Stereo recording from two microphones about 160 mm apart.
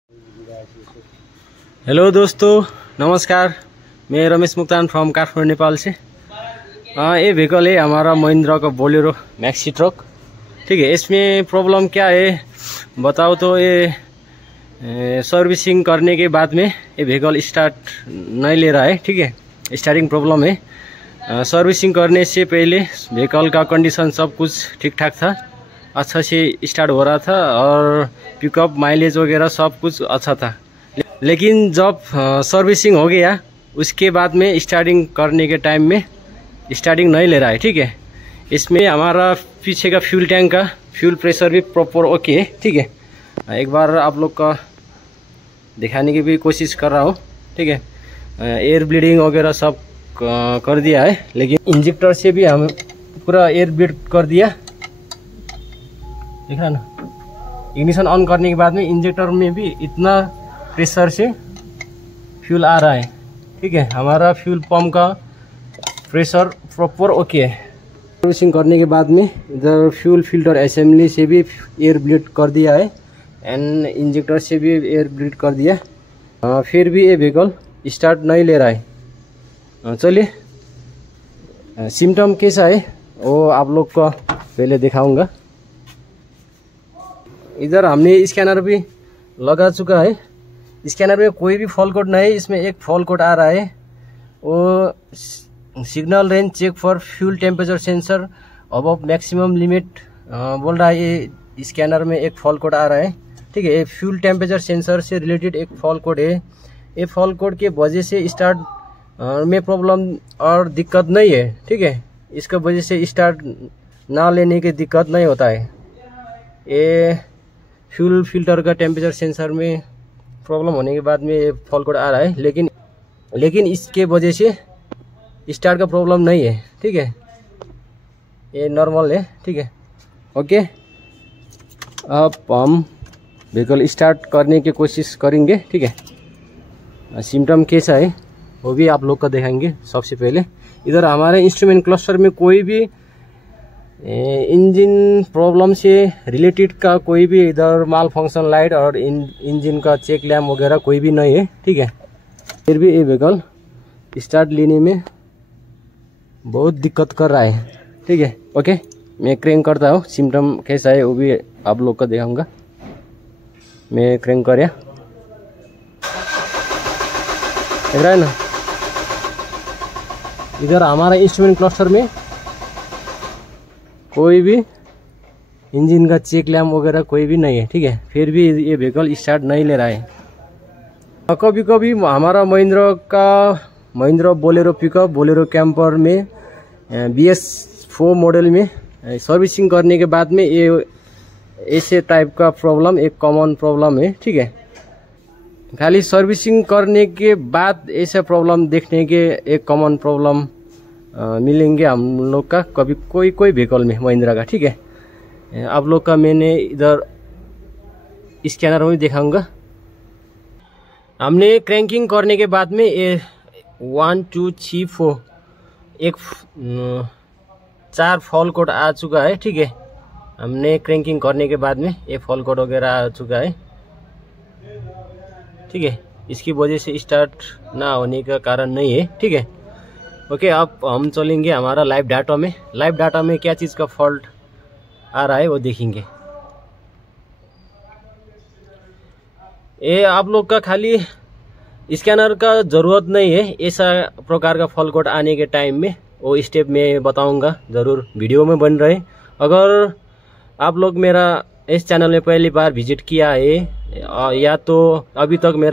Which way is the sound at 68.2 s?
30° left (ahead or behind).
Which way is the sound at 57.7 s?
5° left (ahead or behind).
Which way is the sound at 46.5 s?
Centre (ahead or behind).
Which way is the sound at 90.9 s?
Centre (ahead or behind).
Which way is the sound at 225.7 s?
5° left (ahead or behind).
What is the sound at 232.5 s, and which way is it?
Speech, centre (ahead or behind).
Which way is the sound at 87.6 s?
Centre (ahead or behind).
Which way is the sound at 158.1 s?
10° left (ahead or behind).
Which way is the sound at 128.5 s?
5° left (ahead or behind).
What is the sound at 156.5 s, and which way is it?
Speech, 30° left (ahead or behind).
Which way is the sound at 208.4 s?
5° left (ahead or behind).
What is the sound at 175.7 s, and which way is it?
A man's voice, 20° left (ahead or behind).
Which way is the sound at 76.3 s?
5° left (ahead or behind).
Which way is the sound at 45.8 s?
Centre (ahead or behind).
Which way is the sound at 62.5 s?
5° left (ahead or behind).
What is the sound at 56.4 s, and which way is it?
Speech, 35° left (ahead or behind).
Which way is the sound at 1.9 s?
5° left (ahead or behind).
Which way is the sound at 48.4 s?
20° right (ahead or behind).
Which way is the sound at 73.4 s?
10° left (ahead or behind).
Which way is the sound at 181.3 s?
10° left (ahead or behind).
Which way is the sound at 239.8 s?
5° left (ahead or behind).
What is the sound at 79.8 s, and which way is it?
Speech, 5° left (ahead or behind).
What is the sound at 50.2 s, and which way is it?
Speech, 25° right (ahead or behind).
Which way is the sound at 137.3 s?
5° left (ahead or behind).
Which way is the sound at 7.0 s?
5° right (ahead or behind).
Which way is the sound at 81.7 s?
20° left (ahead or behind).